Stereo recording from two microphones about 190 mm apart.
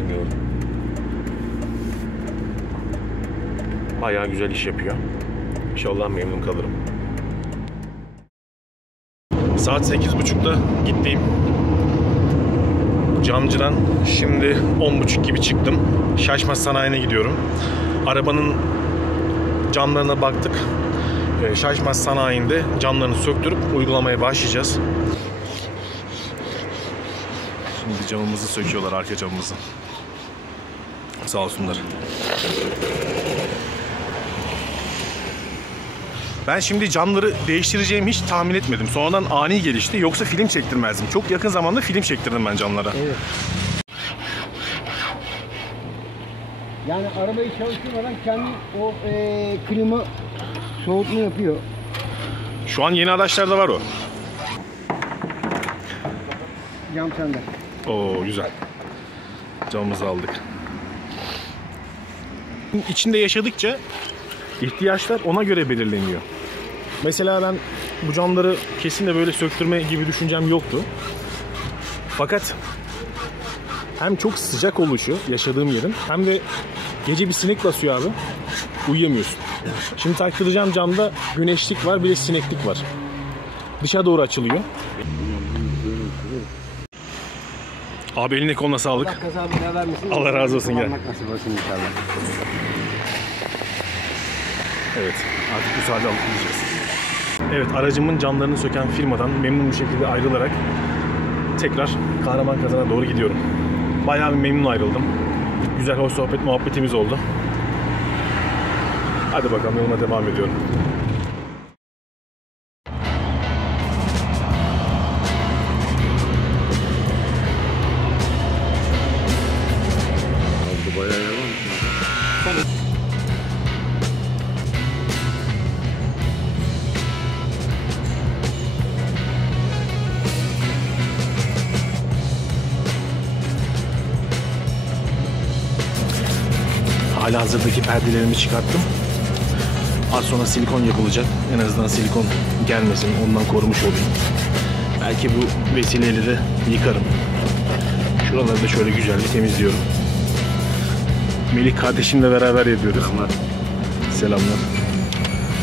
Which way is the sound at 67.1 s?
25° left (ahead or behind).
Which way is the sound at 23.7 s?
20° left (ahead or behind).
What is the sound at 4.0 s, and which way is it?
Speech, centre (ahead or behind).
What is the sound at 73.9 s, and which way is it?
Speech, 20° left (ahead or behind).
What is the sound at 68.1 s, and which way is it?
Speech, 15° left (ahead or behind).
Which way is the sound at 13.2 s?
5° left (ahead or behind).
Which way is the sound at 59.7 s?
Centre (ahead or behind).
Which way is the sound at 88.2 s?
Centre (ahead or behind).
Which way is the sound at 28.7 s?
10° right (ahead or behind).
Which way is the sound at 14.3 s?
10° left (ahead or behind).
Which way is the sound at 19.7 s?
15° left (ahead or behind).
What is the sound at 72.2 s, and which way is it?
Speech, 10° left (ahead or behind).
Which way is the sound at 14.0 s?
25° left (ahead or behind).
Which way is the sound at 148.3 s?
Centre (ahead or behind).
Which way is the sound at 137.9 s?
Centre (ahead or behind).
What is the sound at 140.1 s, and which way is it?
Speech, centre (ahead or behind).